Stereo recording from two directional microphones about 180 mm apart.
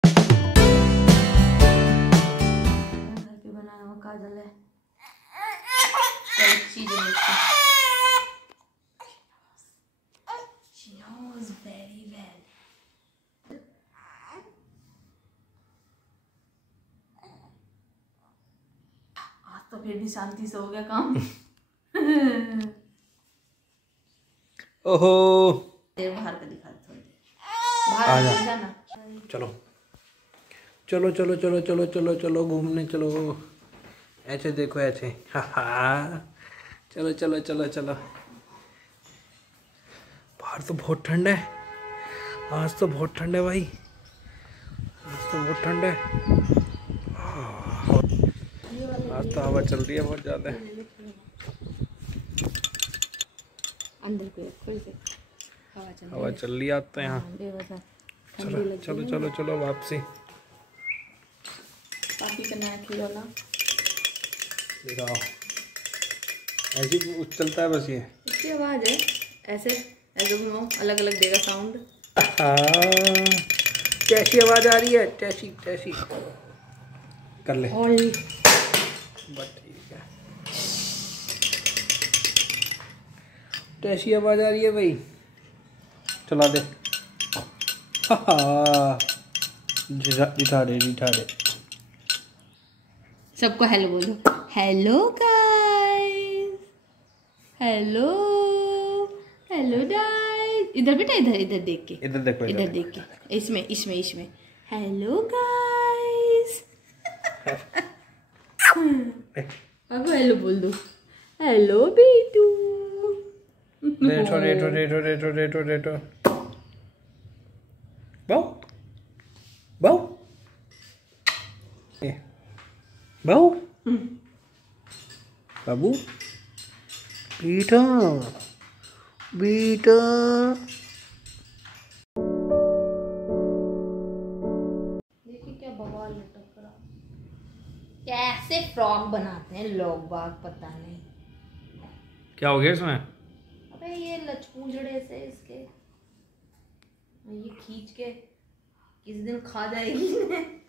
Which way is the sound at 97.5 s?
40° right (ahead or behind).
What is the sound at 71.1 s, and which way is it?
Speech, 45° right (ahead or behind).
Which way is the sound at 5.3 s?
15° left (ahead or behind).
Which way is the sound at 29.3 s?
5° left (ahead or behind).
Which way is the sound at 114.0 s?
10° right (ahead or behind).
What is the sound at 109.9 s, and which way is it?
A woman's voice, 80° left.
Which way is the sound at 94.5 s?
50° right (ahead or behind).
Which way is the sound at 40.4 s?
Centre (ahead or behind).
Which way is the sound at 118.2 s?
15° right (ahead or behind).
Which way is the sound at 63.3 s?
45° right (ahead or behind).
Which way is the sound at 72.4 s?
10° left (ahead or behind).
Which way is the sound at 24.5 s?
Centre (ahead or behind).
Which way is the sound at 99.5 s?
40° right (ahead or behind).